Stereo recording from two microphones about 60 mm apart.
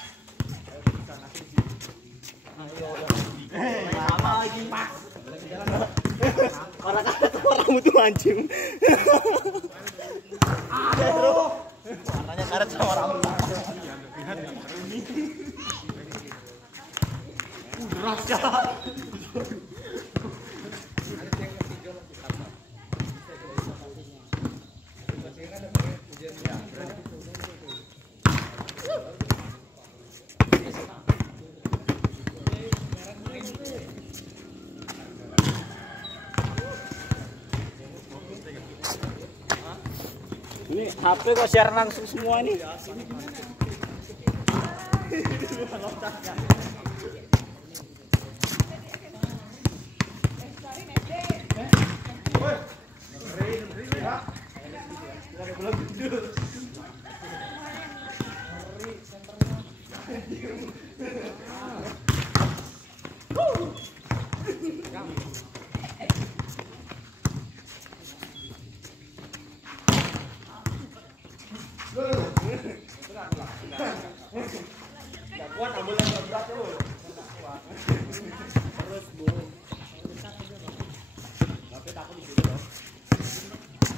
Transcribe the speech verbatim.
Sama lagi. Orang kata kamu tuh anjing. Aduh. Warnanya karet sama rambut. Udah dah. Ini H P kok share langsung semua ini. Gak kuat ambil yang berat tuh. Terus bu. Tapi takut di situ loh.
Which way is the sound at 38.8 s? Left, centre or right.
Right.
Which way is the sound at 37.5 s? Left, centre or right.
Right.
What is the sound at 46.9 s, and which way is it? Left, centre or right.
Basketball bounce, right.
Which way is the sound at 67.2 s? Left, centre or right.
Right.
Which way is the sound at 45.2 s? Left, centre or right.
Right.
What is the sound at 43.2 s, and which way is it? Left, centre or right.
Basketball bounce, right.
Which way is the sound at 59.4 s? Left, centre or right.
Right.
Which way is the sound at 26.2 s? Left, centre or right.
Right.